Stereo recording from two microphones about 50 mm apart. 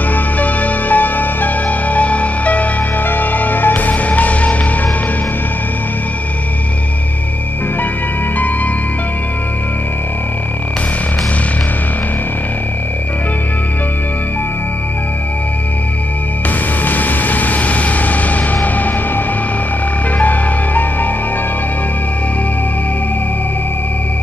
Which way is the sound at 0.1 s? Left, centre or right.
Left.